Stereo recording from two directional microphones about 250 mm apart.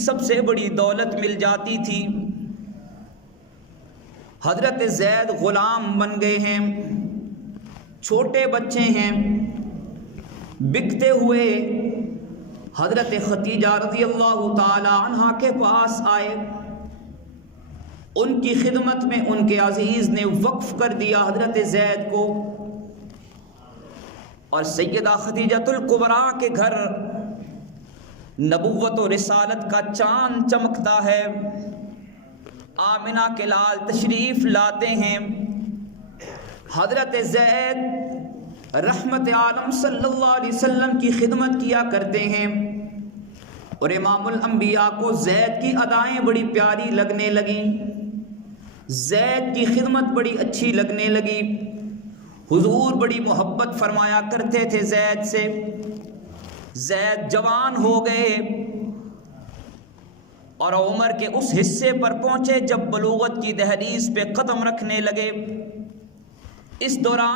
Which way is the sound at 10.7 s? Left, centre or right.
Right.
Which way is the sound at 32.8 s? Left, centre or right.
Right.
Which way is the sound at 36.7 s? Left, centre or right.
Right.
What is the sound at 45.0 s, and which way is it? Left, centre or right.
Speech, right.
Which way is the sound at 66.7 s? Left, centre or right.
Right.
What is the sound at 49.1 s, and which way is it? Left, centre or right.
Speech, right.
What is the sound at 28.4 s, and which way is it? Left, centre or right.
A man's voice, right.